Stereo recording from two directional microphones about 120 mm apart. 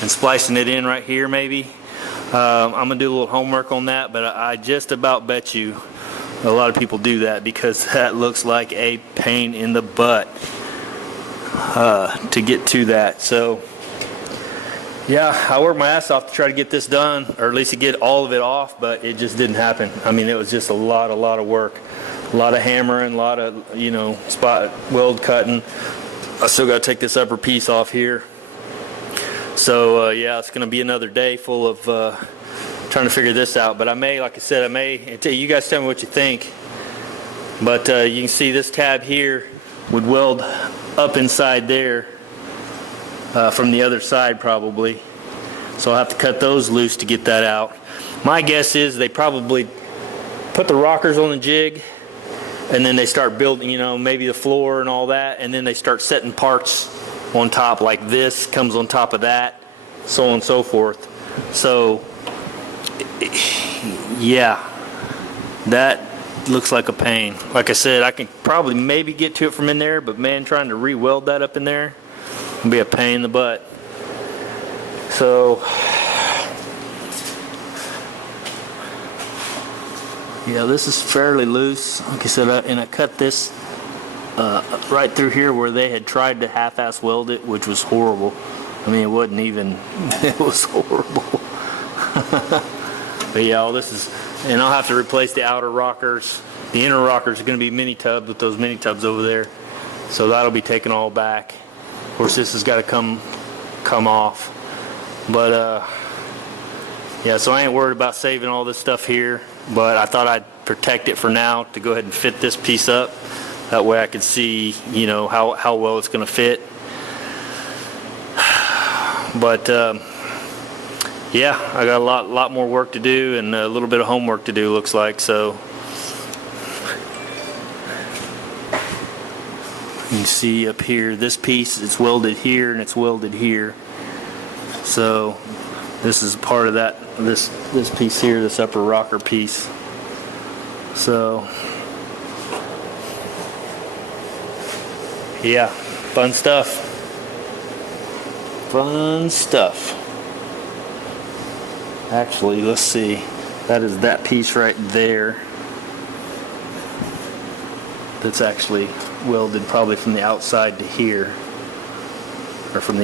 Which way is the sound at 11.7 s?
10° left (ahead or behind).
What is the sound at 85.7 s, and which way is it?
Speech, 30° right (ahead or behind).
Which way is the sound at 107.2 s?
35° right (ahead or behind).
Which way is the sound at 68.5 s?
30° right (ahead or behind).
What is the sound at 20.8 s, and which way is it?
Speech, 35° right (ahead or behind).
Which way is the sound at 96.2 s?
25° right (ahead or behind).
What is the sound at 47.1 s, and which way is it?
A man's voice, 10° right (ahead or behind).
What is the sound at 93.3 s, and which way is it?
Speech, 30° right (ahead or behind).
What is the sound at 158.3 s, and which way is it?
Speech, 25° right (ahead or behind).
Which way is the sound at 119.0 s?
Centre (ahead or behind).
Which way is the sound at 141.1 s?
40° right (ahead or behind).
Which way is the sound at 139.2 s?
25° right (ahead or behind).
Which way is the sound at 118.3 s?
15° right (ahead or behind).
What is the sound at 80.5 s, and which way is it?
Speech, 30° right (ahead or behind).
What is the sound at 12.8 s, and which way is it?
Speech, 30° right (ahead or behind).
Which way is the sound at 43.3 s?
35° right (ahead or behind).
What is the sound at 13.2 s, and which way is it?
Speech, 20° right (ahead or behind).